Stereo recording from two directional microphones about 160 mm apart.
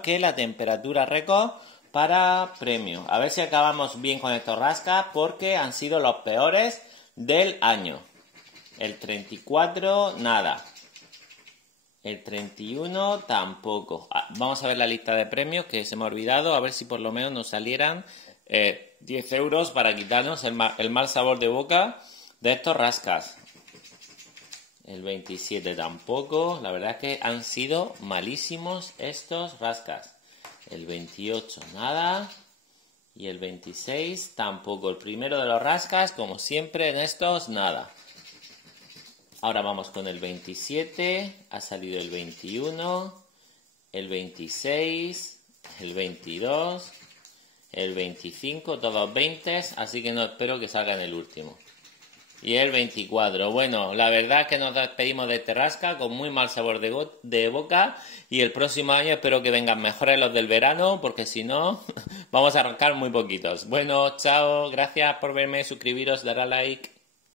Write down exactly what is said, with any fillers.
que la temperatura récord para premium. A ver si acabamos bien con estos rascas porque han sido los peores del año. El treinta y cuatro, nada. El treinta y uno, tampoco. Ah, vamos a ver la lista de premios que se me ha olvidado. A ver si por lo menos nos salieran eh, diez euros para quitarnos el, ma el mal sabor de boca de estos rascas. El veintisiete tampoco. La verdad es que han sido malísimos estos rascas. El veintiocho, nada. Y el veintiséis, tampoco. El primero de los rascas, como siempre en estos, nada. Ahora vamos con el veintisiete. Ha salido el veintiuno. El veintiséis. El veintidós. El veinticinco. Todos veinte. Así que no espero que salga en el último. Y el veinticuatro. Bueno, la verdad es que nos despedimos de este rasca con muy mal sabor de, de boca. Y el próximo año espero que vengan mejores los del verano, porque si no, vamos a arrancar muy poquitos. Bueno, chao, gracias por verme, suscribiros, darle a like.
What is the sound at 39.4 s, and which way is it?
Speech, 35° left (ahead or behind).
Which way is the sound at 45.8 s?
35° left (ahead or behind).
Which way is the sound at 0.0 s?
40° left (ahead or behind).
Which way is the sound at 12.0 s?
35° left (ahead or behind).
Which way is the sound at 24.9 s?
35° left (ahead or behind).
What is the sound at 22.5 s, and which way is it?
Speech, 35° left (ahead or behind).